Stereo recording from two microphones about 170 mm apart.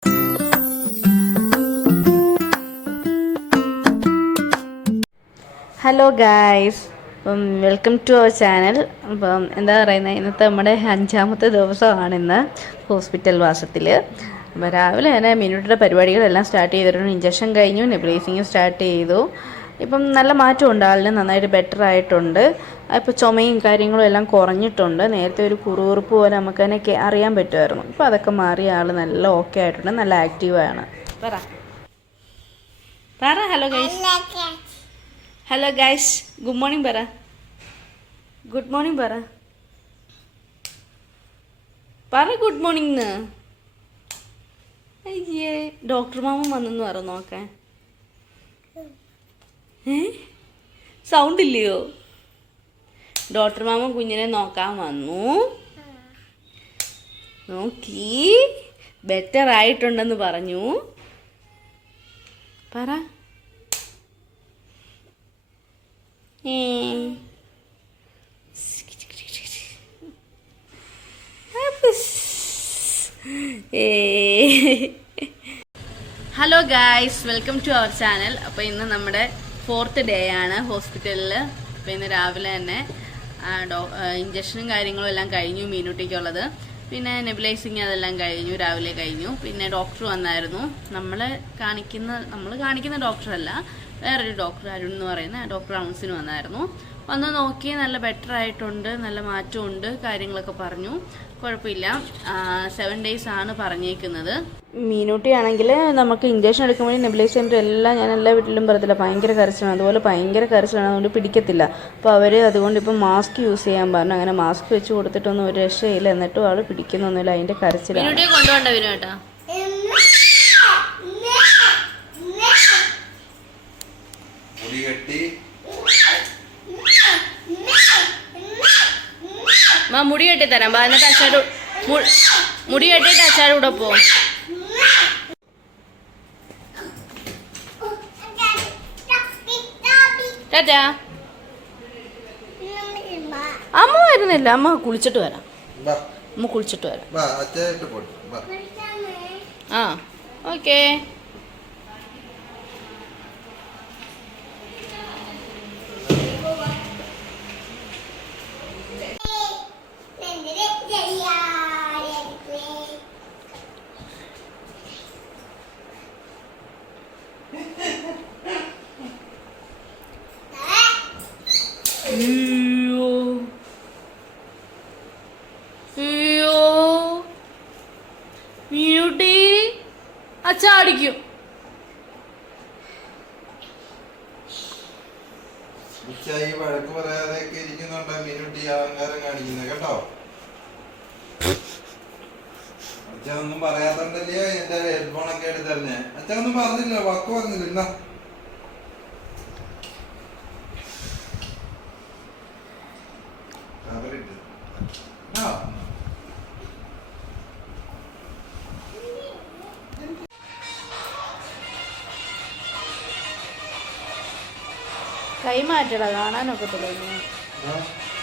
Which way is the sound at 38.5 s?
10° left (ahead or behind).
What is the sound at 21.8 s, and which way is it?
A woman's voice, 15° left (ahead or behind).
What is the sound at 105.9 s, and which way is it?
A woman's voice, 25° left (ahead or behind).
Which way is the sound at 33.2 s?
5° left (ahead or behind).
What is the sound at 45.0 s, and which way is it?
Speech, 5° left (ahead or behind).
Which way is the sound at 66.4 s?
5° left (ahead or behind).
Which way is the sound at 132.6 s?
5° left (ahead or behind).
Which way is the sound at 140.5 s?
Centre (ahead or behind).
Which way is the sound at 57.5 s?
10° left (ahead or behind).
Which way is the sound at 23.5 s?
30° left (ahead or behind).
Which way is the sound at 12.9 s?
20° left (ahead or behind).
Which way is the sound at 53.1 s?
5° left (ahead or behind).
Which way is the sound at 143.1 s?
10° left (ahead or behind).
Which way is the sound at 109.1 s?
15° left (ahead or behind).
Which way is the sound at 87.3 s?
Centre (ahead or behind).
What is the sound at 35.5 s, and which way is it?
A woman's voice, 5° left (ahead or behind).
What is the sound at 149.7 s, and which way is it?
Speech, 5° left (ahead or behind).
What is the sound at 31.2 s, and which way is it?
A woman's voice, centre (ahead or behind).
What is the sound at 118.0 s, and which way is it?
Speech, 5° right (ahead or behind).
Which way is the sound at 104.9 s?
10° left (ahead or behind).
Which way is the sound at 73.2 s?
10° left (ahead or behind).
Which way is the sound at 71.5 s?
10° left (ahead or behind).